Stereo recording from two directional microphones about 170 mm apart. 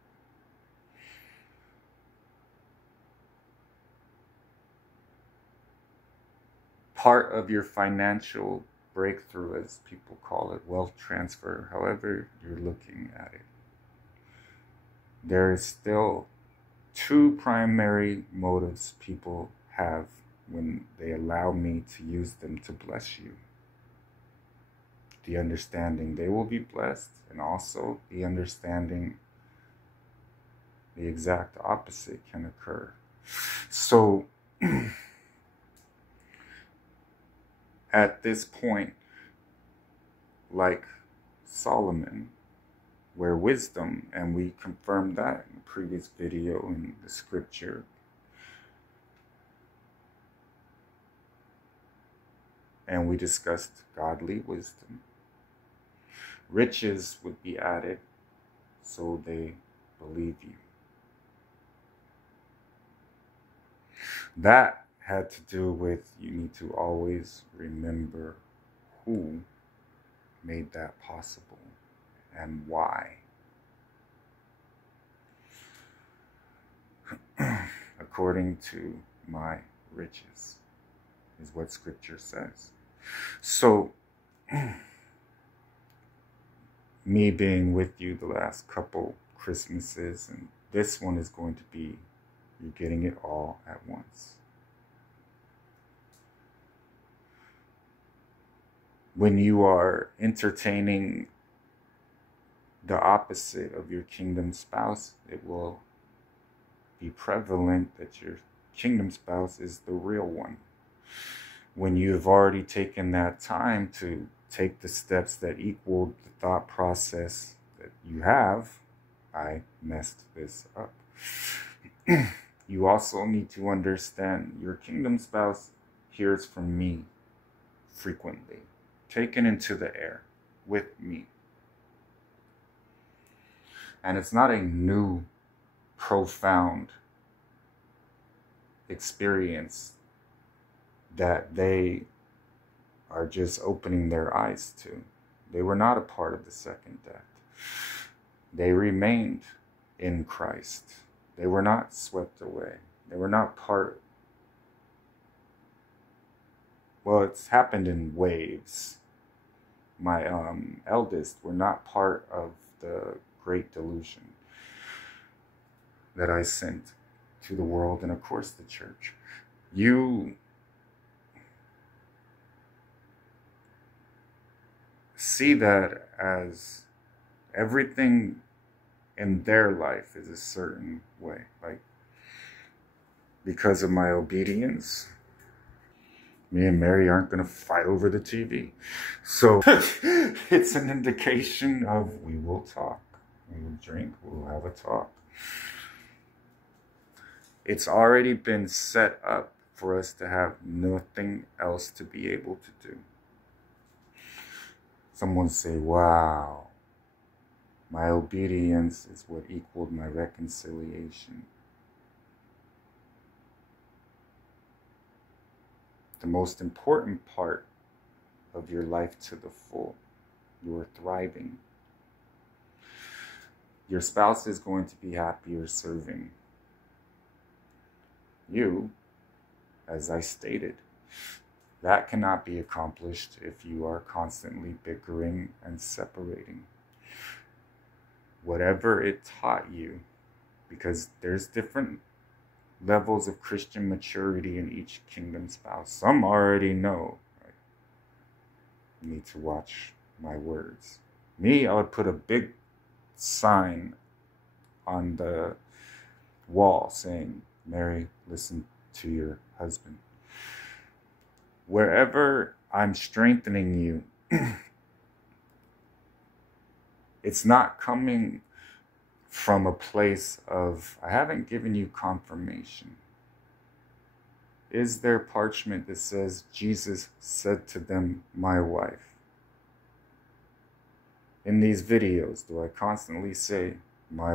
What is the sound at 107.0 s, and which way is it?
Speech, 15° right (ahead or behind).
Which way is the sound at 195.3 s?
15° right (ahead or behind).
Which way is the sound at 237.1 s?
20° right (ahead or behind).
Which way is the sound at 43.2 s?
10° right (ahead or behind).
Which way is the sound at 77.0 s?
15° right (ahead or behind).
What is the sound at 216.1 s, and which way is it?
Speech, 20° right (ahead or behind).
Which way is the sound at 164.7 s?
15° right (ahead or behind).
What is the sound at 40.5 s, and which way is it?
Speech, 10° right (ahead or behind).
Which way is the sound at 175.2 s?
15° right (ahead or behind).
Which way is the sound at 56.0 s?
15° right (ahead or behind).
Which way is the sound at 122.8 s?
15° right (ahead or behind).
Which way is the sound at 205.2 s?
20° right (ahead or behind).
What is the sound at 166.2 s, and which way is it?
Speech, 15° right (ahead or behind).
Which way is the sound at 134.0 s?
10° right (ahead or behind).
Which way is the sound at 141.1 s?
15° right (ahead or behind).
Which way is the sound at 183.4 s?
20° right (ahead or behind).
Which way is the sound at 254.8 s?
20° right (ahead or behind).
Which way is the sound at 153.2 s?
15° right (ahead or behind).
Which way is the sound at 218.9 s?
20° right (ahead or behind).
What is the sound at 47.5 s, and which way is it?
Speech, 20° right (ahead or behind).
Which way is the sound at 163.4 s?
15° right (ahead or behind).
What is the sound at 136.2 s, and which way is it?
Speech, 20° right (ahead or behind).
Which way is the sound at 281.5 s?
20° right (ahead or behind).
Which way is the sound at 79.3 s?
5° right (ahead or behind).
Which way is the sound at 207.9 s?
15° right (ahead or behind).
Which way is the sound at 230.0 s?
15° right (ahead or behind).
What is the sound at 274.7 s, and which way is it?
Speech, 20° right (ahead or behind).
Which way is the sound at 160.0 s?
15° right (ahead or behind).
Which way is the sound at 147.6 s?
15° right (ahead or behind).